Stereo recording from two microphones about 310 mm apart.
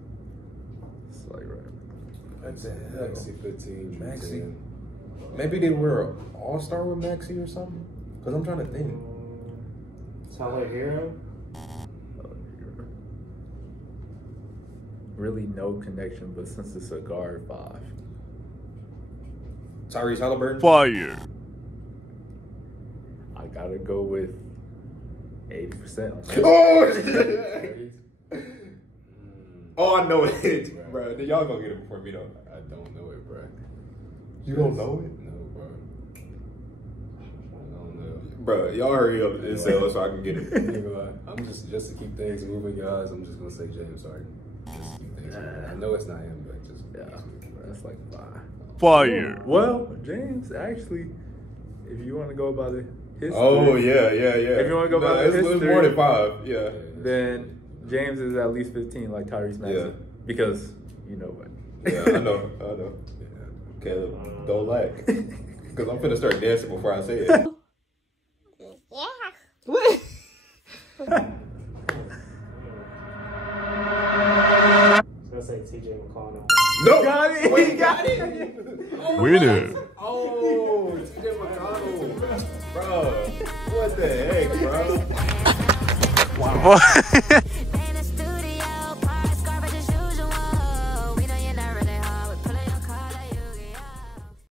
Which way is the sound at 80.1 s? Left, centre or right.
Centre.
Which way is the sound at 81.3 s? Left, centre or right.
Centre.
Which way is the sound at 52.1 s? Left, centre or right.
Centre.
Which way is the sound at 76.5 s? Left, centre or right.
Centre.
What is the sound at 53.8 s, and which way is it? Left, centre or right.
A man's voice, centre.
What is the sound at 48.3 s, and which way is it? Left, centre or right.
Speech, centre.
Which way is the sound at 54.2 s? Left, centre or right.
Centre.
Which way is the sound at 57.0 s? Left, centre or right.
Centre.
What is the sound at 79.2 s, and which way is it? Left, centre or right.
Speech, centre.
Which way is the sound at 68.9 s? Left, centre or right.
Centre.